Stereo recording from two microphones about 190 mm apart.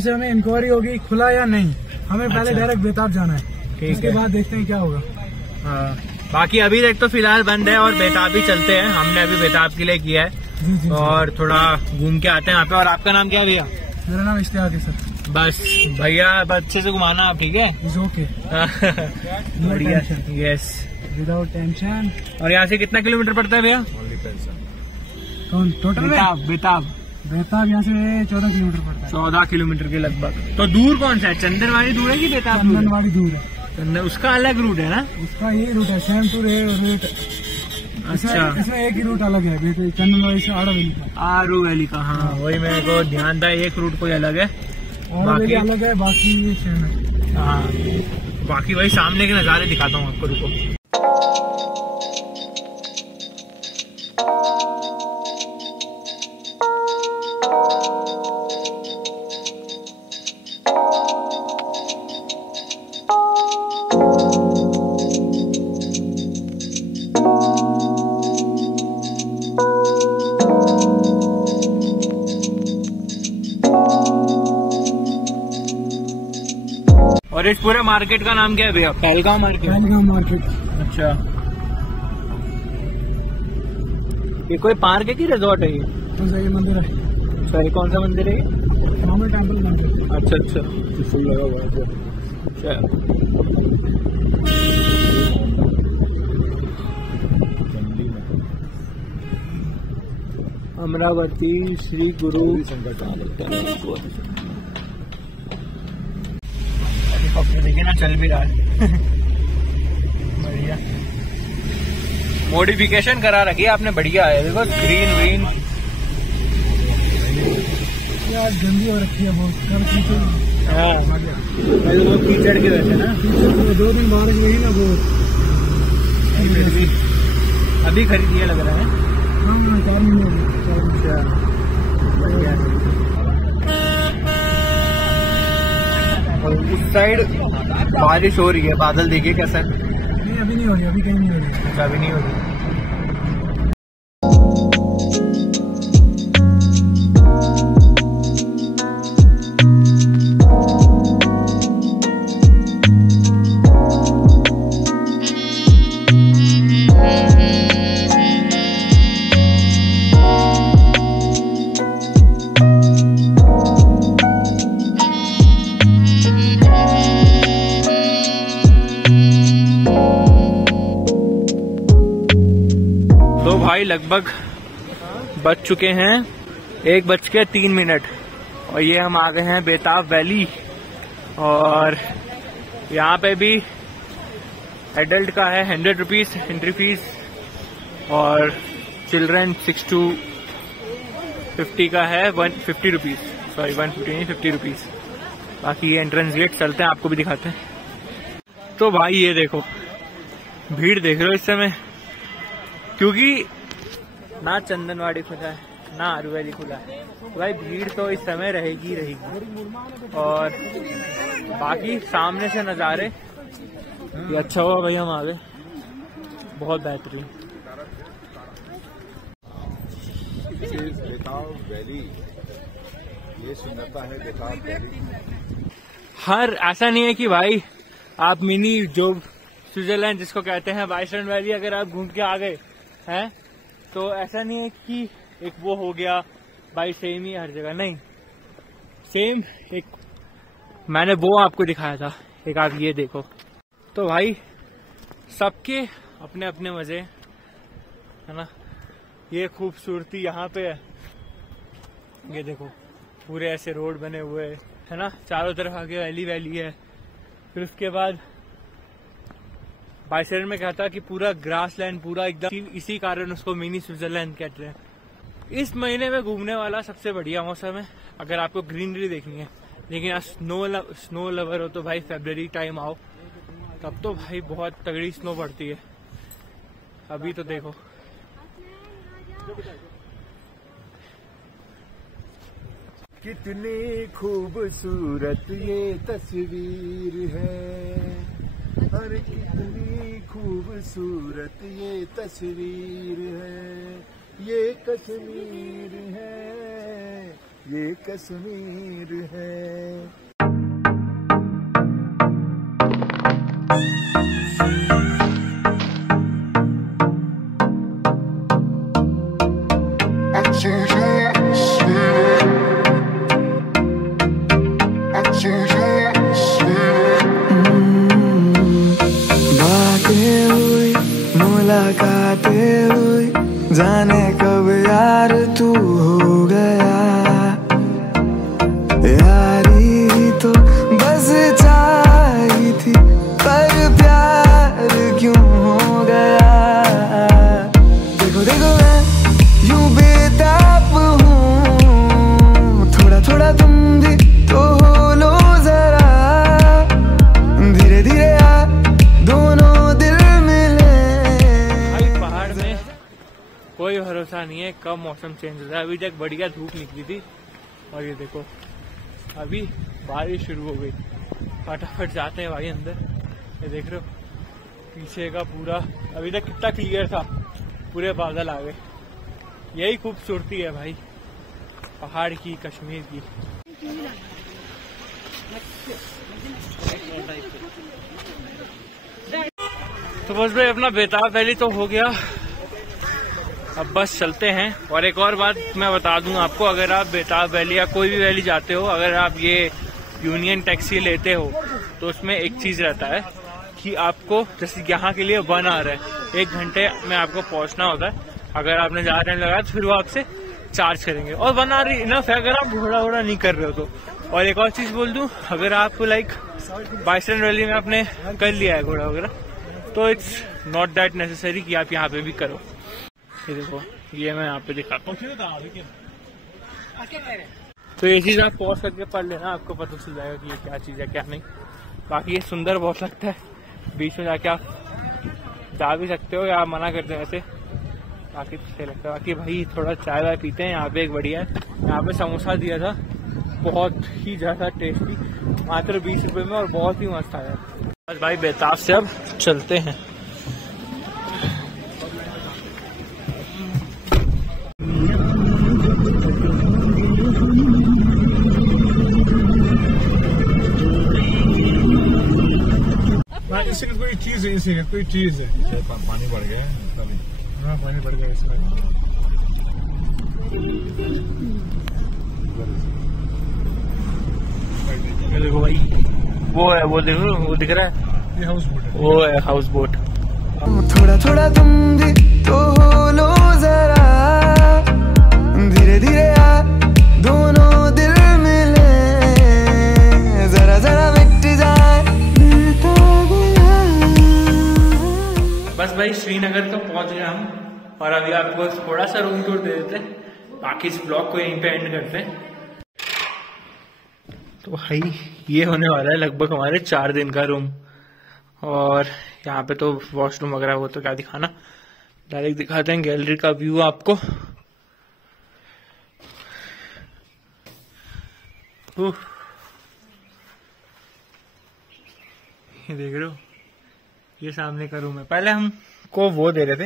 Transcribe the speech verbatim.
हमें इंक्वायरी होगी खुला या नहीं, हमें पहले अच्छा। डायरेक्ट बेताब जाना है, उसके बाद देखते हैं क्या होगा। हाँ, बाकी अभी तक तो फिलहाल बंद है और बेताब ही चलते हैं। हमने अभी बेताब के लिए किया है जी जी, और थोड़ा घूम के आते हैं यहाँ पे। और आपका नाम क्या है भैया? मेरा नाम इश्तियाक है सर। बस भैया अच्छे से घुमाना आप, ठीक है? ओके बढ़िया, यस विदाउट टेंशन। और यहाँ से कितना किलोमीटर पड़ता है भैया? कौन टोटल? बेताब बेताब बेताब यहाँ से चौदह किलोमीटर पड़ता है। चौदह किलोमीटर के लगभग। तो दूर कौन सा है, चंदनवाड़ी दूर है कि बेताब? चंदनवाड़ी दूर है, उसका अलग रूट है ना? उसका ये रूट है, सेम टू रूट। अच्छा, इसमें एक ही रूट अलग है, चंदनवाड़ी से आरू वैली का। आरू वैली का, हाँ वही मेरे को ध्यान था, एक रूट कोई अलग है, बाकी अलग है, बाकी सेम है। हाँ, बाकी वही सामने के नजारे दिखाता हूँ आपको, रुको। और इस पूरे मार्केट का नाम क्या है भैया? पहलगाम मार्केट। पहलगाम मार्केट। अच्छा, ये कोई पार्क है कि रिजॉर्ट है? ये तो ये मंदिर है। अच्छा, ये कौन सा मंदिर है? राम टेम्पल मंदिर। अच्छा अच्छा, फुल लगा हुआ है। अच्छा, अमरावती श्री गुरु देखिए ना, चल भी रहा है बढ़िया। मॉडिफिकेशन करा रखी है आपने, बढ़िया है। देखो ग्रीन ग्रीन यार, गंदी हो रखी है बहुत। हाँ, वो कीचड़ की वजह से ना, दो दिन बारिश हुई ना, वो अभी खरीदिए लग रहा है। हाँ, चार महीने। बढ़िया। उस साइड बारिश हो रही है, बादल देखिए कैसा है। नहीं, अभी नहीं हो रही, अभी कहीं नहीं हो रही। अच्छा, अभी नहीं हो रही। भाई लगभग बज चुके हैं एक बज के तीन मिनट और ये हम आ गए हैं बेताब वैली। और यहाँ पे भी एडल्ट का है हंड्रेड रुपीज एंट्री फीस और चिल्ड्रन सिक्स टू फिफ्टी का है one fifty rupees sorry one fifty नहीं फिफ्टी रुपीज। बाकी ये एंट्रेंस गेट, चलते हैं आपको भी दिखाते हैं। तो भाई ये देखो भीड़ देख रहे हो इस समय, क्योंकि ना चंदनवाड़ी खुला है ना आरू वैली खुला है। भाई भीड़ तो इस समय रहेगी रहेगी। और बाकी सामने से नज़ारे, ये अच्छा हुआ भाई हम आ गए, बहुत बेहतरीन। बेताब वैली, ये सुंदरता है बेताब वैली। हर ऐसा नहीं है कि भाई आप मिनी जो स्विट्जरलैंड जिसको कहते हैं वाइसलैंड वैली अगर आप घूम के आ गए हैं तो ऐसा नहीं है कि एक वो हो गया भाई सेम ही हर जगह, नहीं सेम। एक मैंने वो आपको दिखाया था, एक आप ये देखो। तो भाई सबके अपने अपने मजे है ना। ये खूबसूरती यहाँ पे है, ये देखो पूरे ऐसे रोड बने हुए है ना, चारों तरफ आगे वैली वैली है। फिर उसके बाद बाइसेर में कहता कि पूरा ग्रास लैंड पूरा एकदम, इसी कारण उसको मिनी स्विट्जरलैंड कहते हैं। इस महीने में घूमने वाला सबसे बढ़िया मौसम है अगर आपको ग्रीनरी देखनी है। लेकिन आप स्नो लव, स्नो लवर हो तो भाई फरवरी टाइम आओ, तब तो भाई बहुत तगड़ी स्नो पड़ती है। अभी तो देखो कितनी खूबसूरत ये तस्वीर है, अरे कितनी खूबसूरत ये तस्वीर है। ये कश्मीर है, ये कश्मीर है। मुलाकातें हुई, जाने कब यार तू हो गया। यारी तो बस चाही थी, पर प्यार क्यों हो गया। देखो देखो मैं यूं बेताब हूँ, थोड़ा थोड़ा तुम भी तो हो लो जरा। धीरे धीरे आ दोनों दिल मिले। भाई पहाड़ में कोई भरोसा नहीं है कब मौसम चेंज हो रहा है। अभी तक बढ़िया धूप निकली थी और ये देखो अभी बारिश शुरू हो गई। फटाफट जाते हैं भाई अंदर। ये देख रहे हो पीछे का पूरा, अभी तक कितना क्लियर था, पूरे बादल आ गए। यही खूबसूरती है भाई पहाड़ की, कश्मीर की। तो बस भाई अपना बेताब वैली तो हो गया, अब बस चलते हैं। और एक और बात मैं बता दूं आपको, अगर आप बेताब वैली या कोई भी वैली जाते हो, अगर आप ये यूनियन टैक्सी लेते हो तो उसमें एक चीज रहता है कि आपको जैसे यहाँ के लिए वन आवर है, एक घंटे में आपको पहुंचना होता है। अगर आपने ज्यादा टाइम लगाया तो फिर वो आपसे चार्ज करेंगे, और वन आवर इनफ है अगर आप घोड़ा वोड़ा नहीं कर रहे हो तो। और एक और चीज बोल दूं, अगर आप लाइक बाइसेर वैली में आपने कर लिया है घोड़ा वगैरह, तो इट्स नॉट दैट नेसेसरी कि आप यहाँ पे भी करो। ये देखो ये मैं यहाँ पे दिखाता हूँ। तो ये चीज आप पॉज करके पढ़ लेना, आपको पता चल जाएगा कि ये क्या चीज है क्या नहीं। बाकी ये सुंदर बहुत लगता है, बीच में जाके आप जा भी सकते हो या मना करते हैं वैसे, बाकी तो सही लगता है। बाकी भाई थोड़ा चाय वाय पीते हैं, यहाँ पे एक बढ़िया है, यहाँ पे समोसा दिया था बहुत ही ज्यादा टेस्टी, मात्र बीस रुपए में, और बहुत ही मस्त आया। बस भाई बेताब से अब चलते हैं। इससे कोई चीज है, इसे कोई चीज है, पानी बढ़ गया है। हाँ पानी बढ़ गया इसमें। देखो भाई वो है, वो देखो वो दिख रहा है, ये हाउस बोट है, वो है हाउस बोट। थोड़ा थोड़ा तुम भी तो हो लो जरा, धीरे धीरे आ दोनों दिल मिले, जरा जरा मिट जाए। बस भाई श्रीनगर तो पहुंच गए हम, और अभी आपको थोड़ा सा रूम टूर दे देते हैं, बाकी इस ब्लॉग को यहीं पे एंड करते हैं। तो भाई ये होने वाला है लगभग हमारे चार दिन का रूम, और यहाँ पे तो वॉशरूम वगैरह वो तो क्या दिखाना, डायरेक्ट दिखाते हैं गैलरी का व्यू आपको। ये देख रहे हो ये सामने का रूम है। पहले हम को वो दे रहे थे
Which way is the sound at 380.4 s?
Centre (ahead or behind).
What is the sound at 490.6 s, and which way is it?
A man's voice, centre (ahead or behind).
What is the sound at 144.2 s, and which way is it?
Music, centre (ahead or behind).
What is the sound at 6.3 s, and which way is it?
Speech, centre (ahead or behind).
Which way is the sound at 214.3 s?
30° left (ahead or behind).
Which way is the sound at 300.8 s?
Centre (ahead or behind).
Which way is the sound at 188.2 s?
10° left (ahead or behind).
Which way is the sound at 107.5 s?
Centre (ahead or behind).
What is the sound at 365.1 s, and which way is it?
A man's voice, centre (ahead or behind).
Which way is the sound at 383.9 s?
Centre (ahead or behind).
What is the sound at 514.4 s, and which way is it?
Speech, 5° right (ahead or behind).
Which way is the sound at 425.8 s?
5° right (ahead or behind).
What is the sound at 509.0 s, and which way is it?
Speech, centre (ahead or behind).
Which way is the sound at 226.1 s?
Centre (ahead or behind).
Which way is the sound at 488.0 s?
Centre (ahead or behind).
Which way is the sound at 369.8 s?
Centre (ahead or behind).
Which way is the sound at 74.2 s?
Centre (ahead or behind).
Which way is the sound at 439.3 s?
5° left (ahead or behind).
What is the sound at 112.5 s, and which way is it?
Speech, centre (ahead or behind).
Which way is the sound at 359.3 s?
Centre (ahead or behind).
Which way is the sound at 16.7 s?
35° left (ahead or behind).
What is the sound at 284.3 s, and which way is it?
Speech, 10° right (ahead or behind).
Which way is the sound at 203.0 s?
15° left (ahead or behind).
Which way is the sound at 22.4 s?
10° left (ahead or behind).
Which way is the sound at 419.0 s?
Centre (ahead or behind).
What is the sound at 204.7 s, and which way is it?
Speech, centre (ahead or behind).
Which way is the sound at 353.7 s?
Centre (ahead or behind).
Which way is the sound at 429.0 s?
Centre (ahead or behind).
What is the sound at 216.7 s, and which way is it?
A man's voice, 25° left (ahead or behind).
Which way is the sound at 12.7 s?
15° left (ahead or behind).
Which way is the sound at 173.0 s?
5° left (ahead or behind).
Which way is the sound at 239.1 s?
40° right (ahead or behind).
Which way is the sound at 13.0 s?
30° left (ahead or behind).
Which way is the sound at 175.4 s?
Centre (ahead or behind).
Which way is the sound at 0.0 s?
15° right (ahead or behind).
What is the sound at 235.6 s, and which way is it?
A man's voice, centre (ahead or behind).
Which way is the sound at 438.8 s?
25° left (ahead or behind).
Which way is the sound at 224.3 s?
55° right (ahead or behind).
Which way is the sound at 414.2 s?
Centre (ahead or behind).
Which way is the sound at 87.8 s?
Centre (ahead or behind).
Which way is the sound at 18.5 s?
Centre (ahead or behind).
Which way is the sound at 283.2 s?
10° right (ahead or behind).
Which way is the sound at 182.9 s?
5° left (ahead or behind).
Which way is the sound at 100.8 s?
15° left (ahead or behind).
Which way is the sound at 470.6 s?
Centre (ahead or behind).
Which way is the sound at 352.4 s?
Centre (ahead or behind).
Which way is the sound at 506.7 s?
Centre (ahead or behind).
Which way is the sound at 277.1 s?
Centre (ahead or behind).